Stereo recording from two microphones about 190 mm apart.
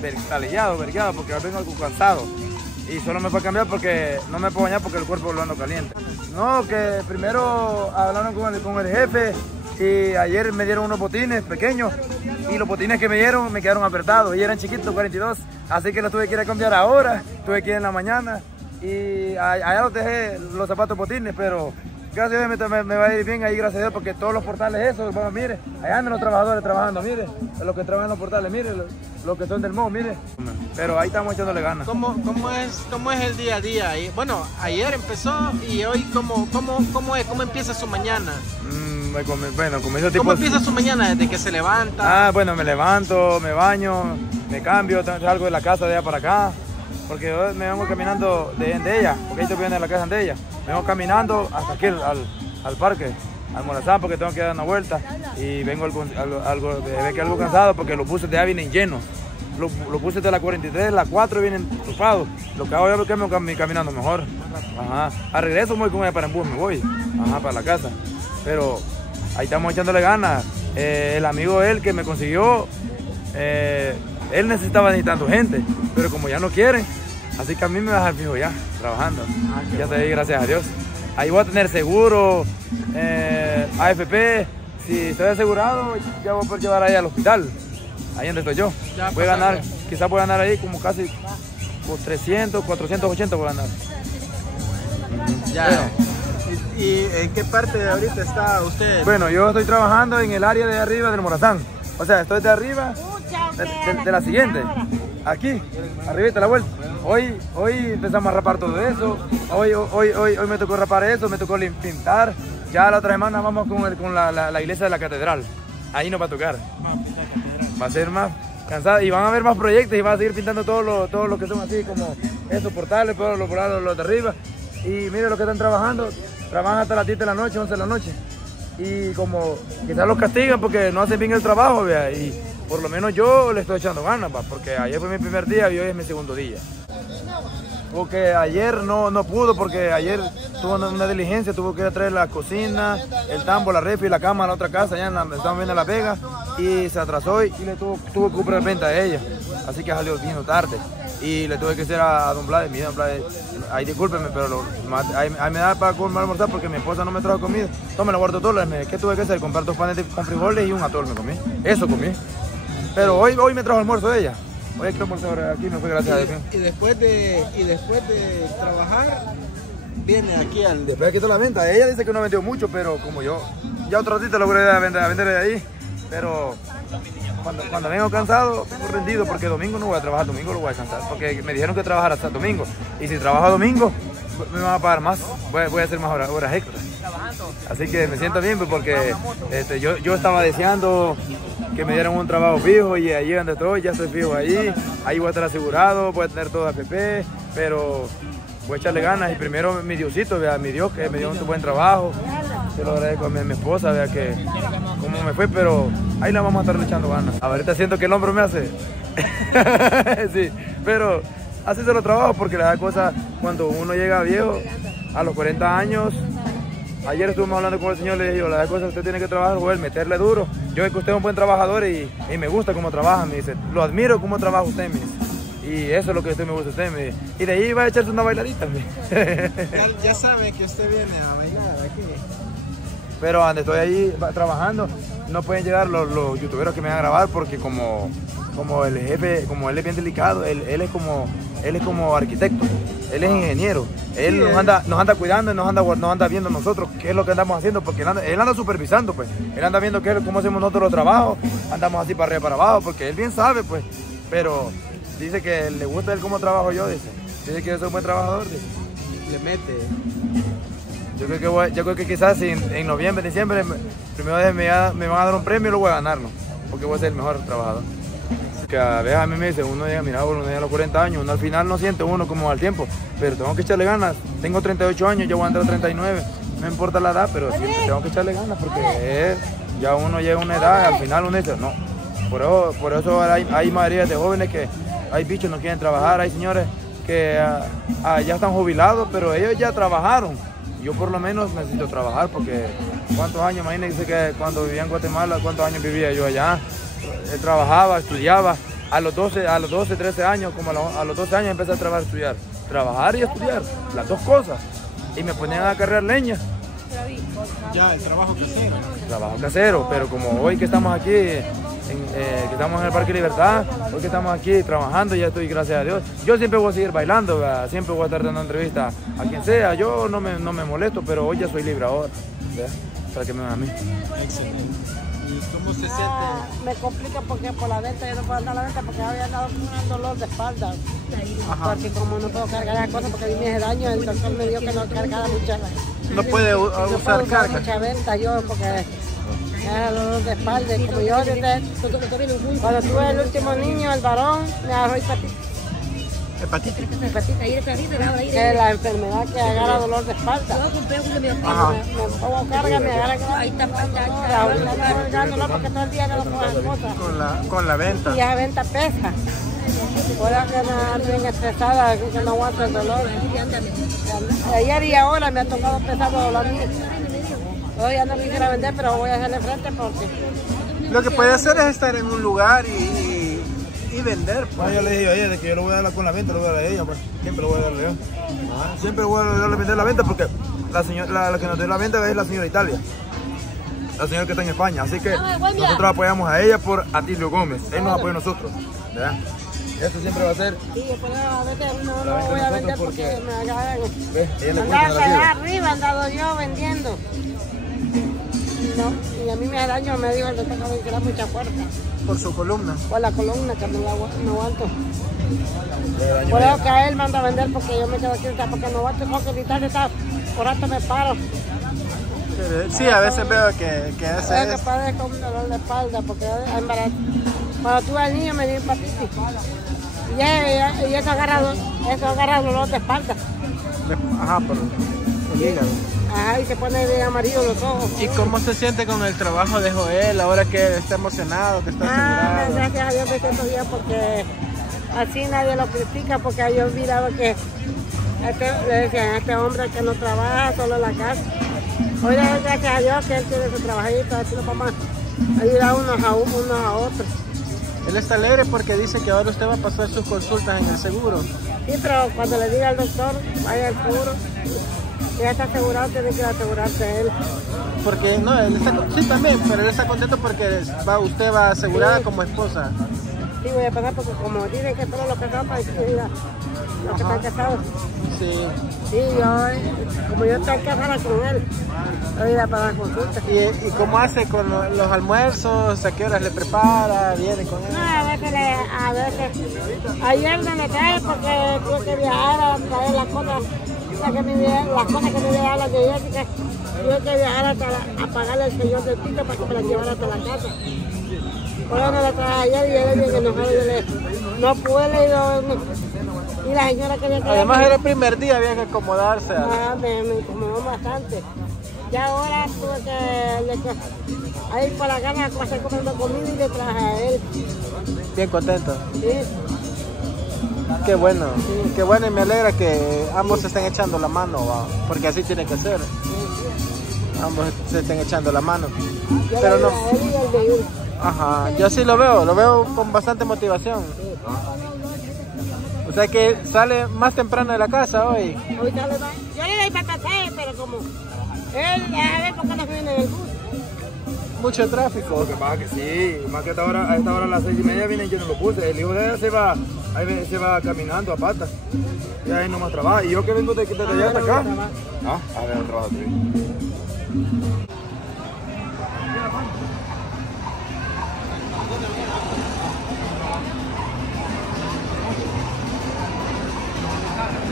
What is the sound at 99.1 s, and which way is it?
Speech, 5° left (ahead or behind).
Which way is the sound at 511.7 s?
20° left (ahead or behind).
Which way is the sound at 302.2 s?
5° left (ahead or behind).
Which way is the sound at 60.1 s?
5° left (ahead or behind).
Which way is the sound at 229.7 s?
40° left (ahead or behind).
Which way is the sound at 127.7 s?
20° right (ahead or behind).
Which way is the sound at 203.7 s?
5° left (ahead or behind).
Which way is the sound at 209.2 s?
5° left (ahead or behind).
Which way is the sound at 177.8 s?
Centre (ahead or behind).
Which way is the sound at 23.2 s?
5° left (ahead or behind).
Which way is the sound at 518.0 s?
Centre (ahead or behind).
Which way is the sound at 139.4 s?
Centre (ahead or behind).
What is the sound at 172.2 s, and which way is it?
Speech, centre (ahead or behind).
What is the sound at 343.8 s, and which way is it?
Speech, centre (ahead or behind).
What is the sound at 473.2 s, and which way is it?
Speech, 20° right (ahead or behind).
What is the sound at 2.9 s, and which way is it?
Speech, centre (ahead or behind).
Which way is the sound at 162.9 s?
Centre (ahead or behind).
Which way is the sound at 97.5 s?
5° left (ahead or behind).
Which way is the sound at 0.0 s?
Centre (ahead or behind).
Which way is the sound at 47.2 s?
5° left (ahead or behind).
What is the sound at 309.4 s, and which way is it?
Speech, 5° left (ahead or behind).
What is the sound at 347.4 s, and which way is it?
A woman's voice, 60° left (ahead or behind).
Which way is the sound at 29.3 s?
5° left (ahead or behind).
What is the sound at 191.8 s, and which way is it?
Speech, 5° left (ahead or behind).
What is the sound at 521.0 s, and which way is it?
Speech, centre (ahead or behind).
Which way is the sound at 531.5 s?
5° left (ahead or behind).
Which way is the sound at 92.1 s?
5° left (ahead or behind).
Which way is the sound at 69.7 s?
Centre (ahead or behind).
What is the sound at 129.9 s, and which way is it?
Speech, 5° right (ahead or behind).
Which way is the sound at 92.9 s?
5° left (ahead or behind).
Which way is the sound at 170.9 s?
30° right (ahead or behind).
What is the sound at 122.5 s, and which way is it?
Speech, centre (ahead or behind).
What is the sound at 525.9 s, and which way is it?
Speech, 10° left (ahead or behind).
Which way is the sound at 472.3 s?
5° left (ahead or behind).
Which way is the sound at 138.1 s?
5° right (ahead or behind).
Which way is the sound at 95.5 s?
5° left (ahead or behind).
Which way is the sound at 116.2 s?
Centre (ahead or behind).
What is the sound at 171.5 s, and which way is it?
Speech, 15° right (ahead or behind).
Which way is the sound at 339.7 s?
5° left (ahead or behind).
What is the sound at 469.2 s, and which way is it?
Speech, 20° left (ahead or behind).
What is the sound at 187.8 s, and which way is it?
Speech, centre (ahead or behind).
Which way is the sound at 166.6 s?
55° left (ahead or behind).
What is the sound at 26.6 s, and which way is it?
Speech, 20° left (ahead or behind).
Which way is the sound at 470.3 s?
5° left (ahead or behind).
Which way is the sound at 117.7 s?
Centre (ahead or behind).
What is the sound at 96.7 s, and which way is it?
Speech, 20° left (ahead or behind).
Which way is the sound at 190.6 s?
15° left (ahead or behind).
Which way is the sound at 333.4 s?
5° left (ahead or behind).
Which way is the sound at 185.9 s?
5° left (ahead or behind).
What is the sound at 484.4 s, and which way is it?
Speech, 5° left (ahead or behind).